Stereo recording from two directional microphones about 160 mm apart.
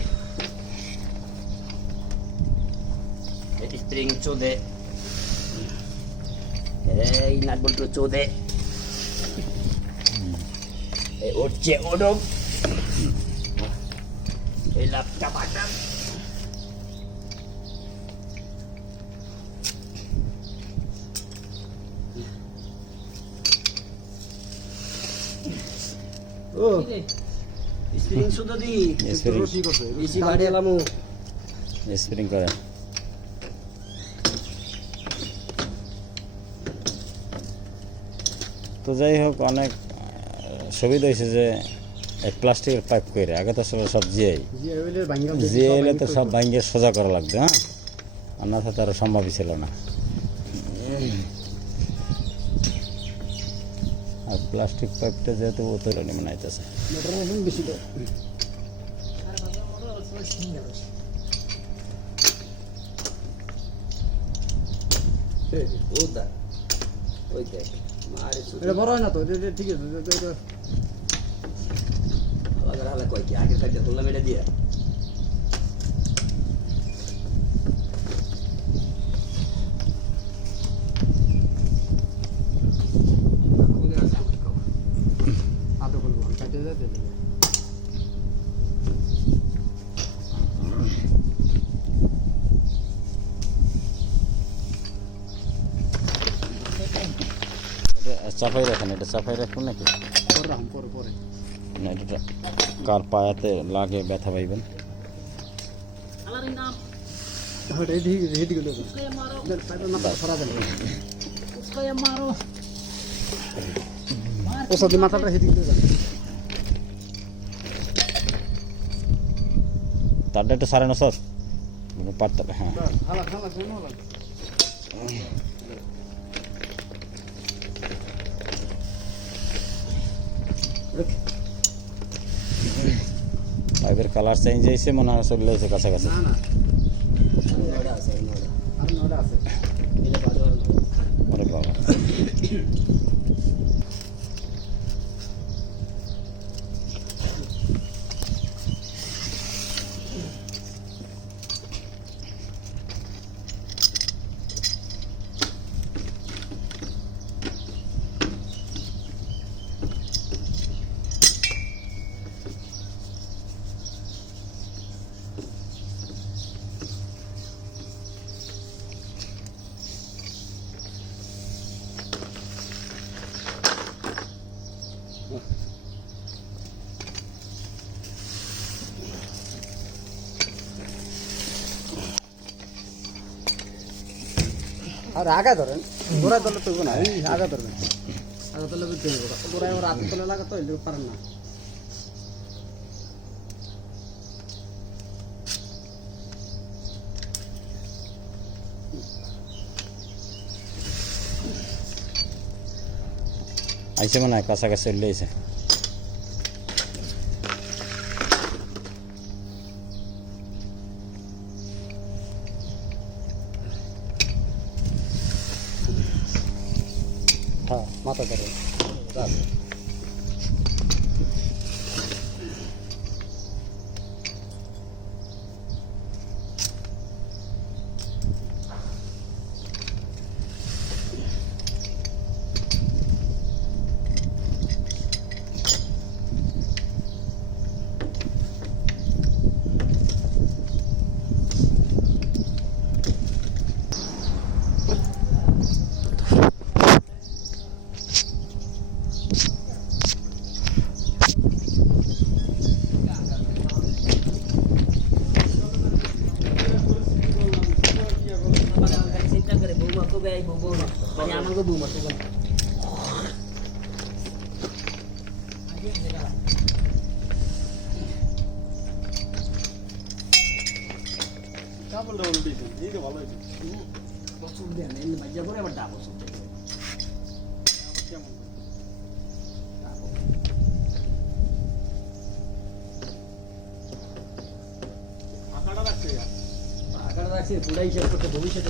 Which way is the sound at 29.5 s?
30° right (ahead or behind).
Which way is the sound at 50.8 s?
85° right.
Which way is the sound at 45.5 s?
90° right.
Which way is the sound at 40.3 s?
75° right (ahead or behind).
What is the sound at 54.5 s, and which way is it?
Speech, 80° right.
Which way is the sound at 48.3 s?
70° right (ahead or behind).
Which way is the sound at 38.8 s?
75° right (ahead or behind).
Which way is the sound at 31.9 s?
80° right.